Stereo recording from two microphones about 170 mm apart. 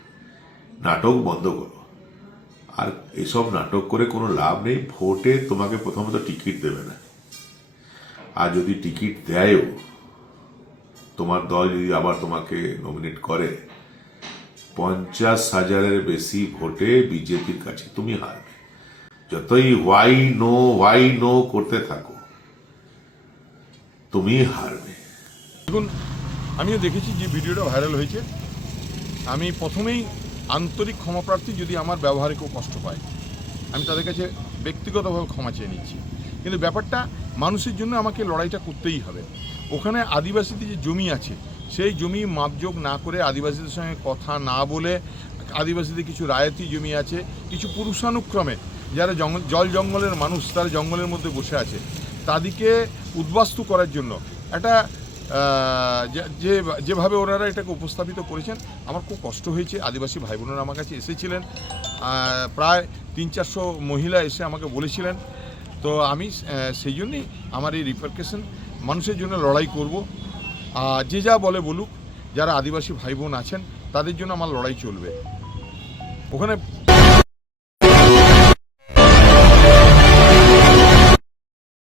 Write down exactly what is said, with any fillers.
নাটক বন্ধ করো। আর এসব নাটক করে কোনো লাভ নেই। ভোটে তোমাকে প্রথমত টিকিট দেবে না, আর যদি টিকিট দেয়ও, তোমার দল যদি আবার তোমাকে নমিনেট করে, পঞ্চাশ হাজারের বেশি ভোটে বিজেপির কাছে তুমি হারবে। যতই ওয়াই নো ওয়াই নো করতে থাকো, তুমি হারবে। দেখুন, আমিও দেখেছি যে ভিডিওটা ভাইরাল হয়েছে। আমি প্রথমেই আন্তরিক ক্ষমাপ্রার্থী যদি আমার ব্যবহারে কেউ কষ্ট পায়, আমি তাদের কাছে ব্যক্তিগতভাবে ক্ষমা চেয়ে নিচ্ছি। কিন্তু ব্যাপারটা মানুষের জন্য আমাকে লড়াইটা করতেই হবে। ওখানে আদিবাসীদের যে জমি আছে, সেই জমি মাপযোগ না করে, আদিবাসীদের সঙ্গে কথা না বলে, আদিবাসীদের কিছু রায়তি জমি আছে, কিছু পুরুষানুক্রমে যারা জল জঙ্গলের মানুষ, তারা জঙ্গলের মধ্যে বসে আছে, তাদেরকে উদ্বাস্তু করার জন্য একটা যে যেভাবে ওনারা এটাকে উপস্থাপিত করেছেন, আমার খুব কষ্ট হয়েছে। আদিবাসী ভাই বোনেরা আমার কাছে এসেছিলেন, প্রায় তিন চারশো মহিলা এসে আমাকে বলেছিলেন। তো আমি সেই জন্যই আমার এই রিপারকেশন, মানুষের জন্য লড়াই করব। যে যা বলে বলুক, যারা আদিবাসী ভাই বোন আছেন তাদের জন্য আমার লড়াই চলবে। ওখানে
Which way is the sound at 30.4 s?
10° left (ahead or behind).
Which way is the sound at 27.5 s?
5° left (ahead or behind).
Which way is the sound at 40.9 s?
10° left (ahead or behind).